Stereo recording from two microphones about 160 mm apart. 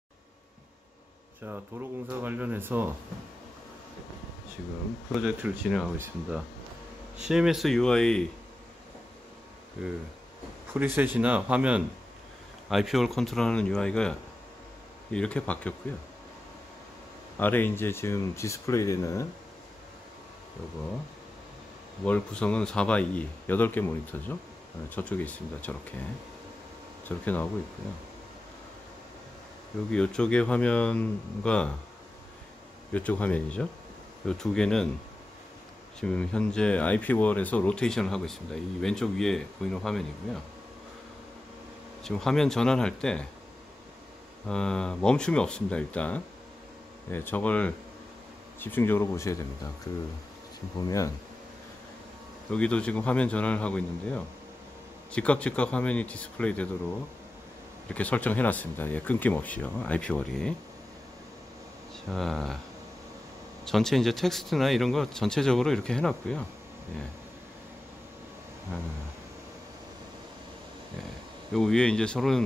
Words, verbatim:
자, 도로공사 관련해서 지금 프로젝트를 진행하고 있습니다. 씨엠에스 유아이 그 프리셋이나 화면 아이피오를 컨트롤하는 유아이가 이렇게 바뀌었고요. 아래 이제 지금 디스플레이 되는 요거 월 구성은 사 바이 이 여덟 개 모니터죠. 저쪽에 있습니다. 저렇게 저렇게 나오고 있고요. 여기 요쪽의 화면과 요쪽 화면이죠. 요 두 개는 지금 현재 아이피월에서 로테이션을 하고 있습니다. 이 왼쪽 위에 보이는 화면이고요. 지금 화면 전환할 때 어, 멈춤이 없습니다. 일단 예, 저걸 집중적으로 보셔야 됩니다. 그 지금 보면 여기도 지금 화면 전환을 하고 있는데요. 즉각 즉각 화면이 디스플레이 되도록 이렇게 설정해 놨습니다. 예, 끊김없이요. 아이피월이. 자, 전체 이제 텍스트나 이런 거 전체적으로 이렇게 해 놨고요. 예. 아, 예. 요 위에 이제 서른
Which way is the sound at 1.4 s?
10° right (ahead or behind).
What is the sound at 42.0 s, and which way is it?
Speech, 5° left (ahead or behind).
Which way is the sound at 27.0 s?
10° left (ahead or behind).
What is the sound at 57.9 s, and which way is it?
Speech, 10° left (ahead or behind).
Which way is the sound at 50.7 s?
20° left (ahead or behind).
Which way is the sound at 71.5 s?
5° left (ahead or behind).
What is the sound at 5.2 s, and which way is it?
Speech, 10° right (ahead or behind).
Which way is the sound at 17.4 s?
10° left (ahead or behind).